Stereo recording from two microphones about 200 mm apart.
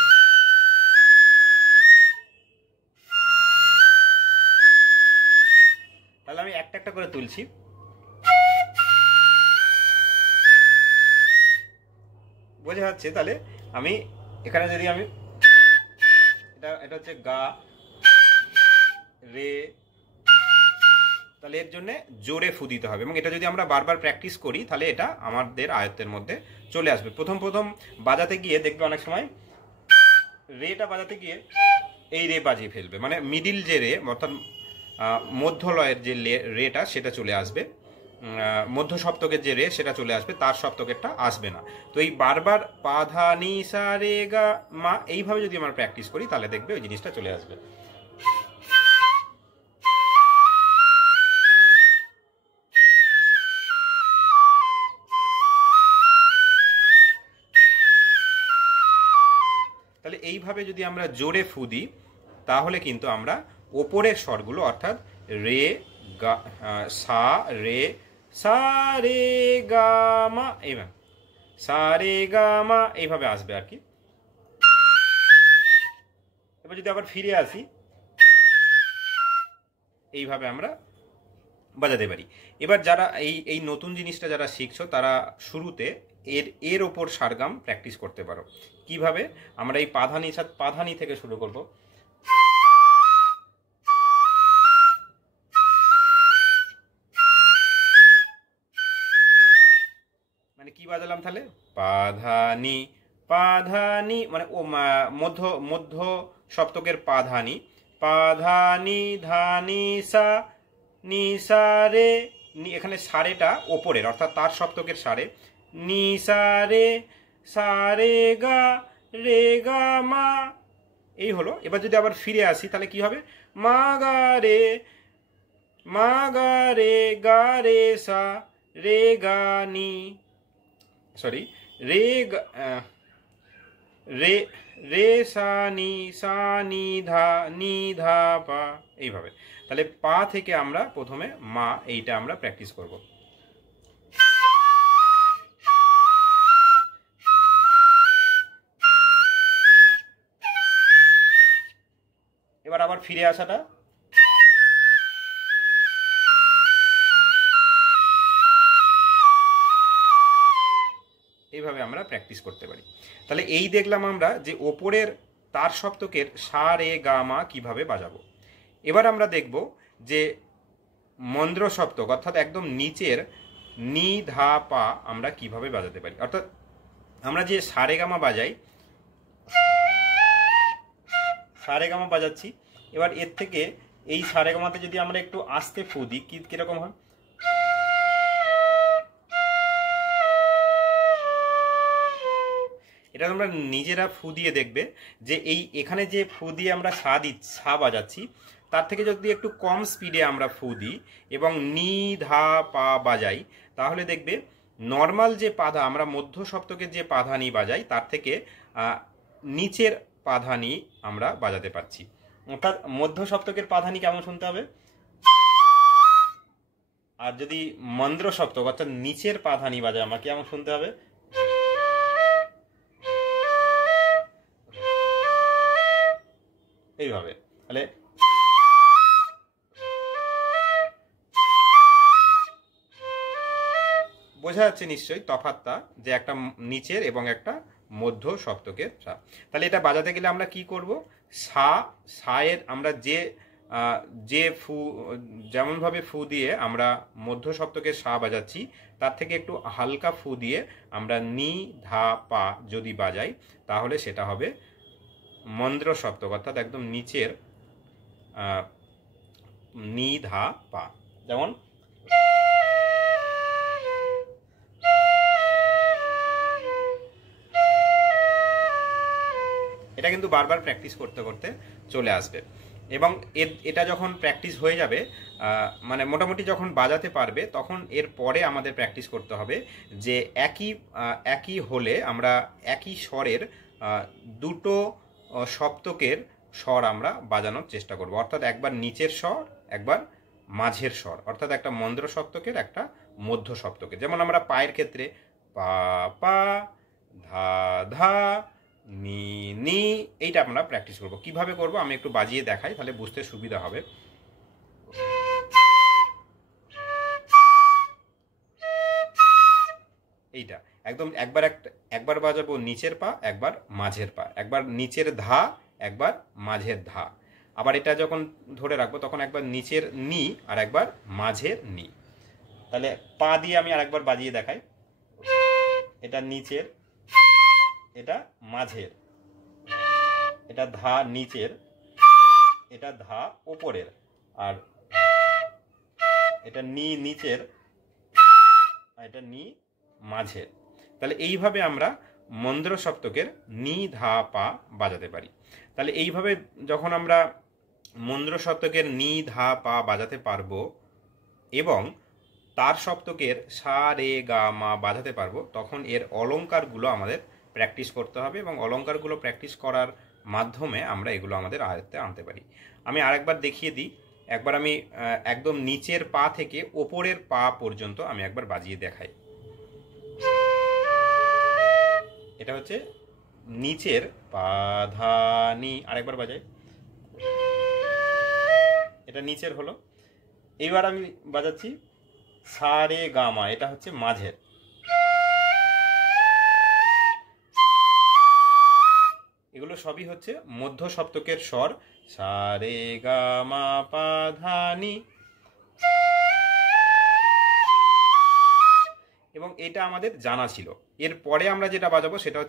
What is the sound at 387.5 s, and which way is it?
Flute, centre (ahead or behind).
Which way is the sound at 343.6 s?
5° left (ahead or behind).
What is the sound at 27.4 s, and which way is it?
A man's voice, 5° left (ahead or behind).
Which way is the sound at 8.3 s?
Centre (ahead or behind).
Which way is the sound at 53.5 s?
Centre (ahead or behind).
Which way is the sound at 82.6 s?
5° left (ahead or behind).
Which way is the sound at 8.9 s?
40° left (ahead or behind).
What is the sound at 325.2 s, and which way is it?
Flute, 60° right (ahead or behind).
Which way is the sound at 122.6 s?
5° left (ahead or behind).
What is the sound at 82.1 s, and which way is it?
A man's voice, 65° right (ahead or behind).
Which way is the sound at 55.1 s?
Centre (ahead or behind).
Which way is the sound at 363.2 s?
5° left (ahead or behind).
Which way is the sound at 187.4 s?
Centre (ahead or behind).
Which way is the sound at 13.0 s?
Centre (ahead or behind).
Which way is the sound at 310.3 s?
5° left (ahead or behind).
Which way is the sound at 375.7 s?
60° right (ahead or behind).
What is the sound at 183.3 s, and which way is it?
Speech, 5° left (ahead or behind).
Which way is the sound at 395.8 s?
Centre (ahead or behind).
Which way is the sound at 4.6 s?
Centre (ahead or behind).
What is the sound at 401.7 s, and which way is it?
Speech, 5° left (ahead or behind).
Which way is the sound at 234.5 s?
5° left (ahead or behind).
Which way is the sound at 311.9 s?
5° left (ahead or behind).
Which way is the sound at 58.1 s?
5° left (ahead or behind).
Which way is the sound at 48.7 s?
Centre (ahead or behind).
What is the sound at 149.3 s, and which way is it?
Whistle, centre (ahead or behind).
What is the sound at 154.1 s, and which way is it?
Music, 50° left (ahead or behind).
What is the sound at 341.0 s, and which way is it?
Speech, 5° left (ahead or behind).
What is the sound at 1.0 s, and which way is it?
Flute, centre (ahead or behind).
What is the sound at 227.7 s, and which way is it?
Flute, centre (ahead or behind).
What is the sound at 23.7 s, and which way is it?
Speech, 5° left (ahead or behind).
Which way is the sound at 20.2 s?
5° left (ahead or behind).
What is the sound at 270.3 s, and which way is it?
A man's voice, 5° left (ahead or behind).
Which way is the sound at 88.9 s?
5° left (ahead or behind).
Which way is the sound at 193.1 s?
5° left (ahead or behind).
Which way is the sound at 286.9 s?
5° left (ahead or behind).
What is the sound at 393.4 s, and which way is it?
Mantra, 5° left (ahead or behind).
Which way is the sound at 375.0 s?
5° left (ahead or behind).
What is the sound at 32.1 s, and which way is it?
A man's voice, 5° left (ahead or behind).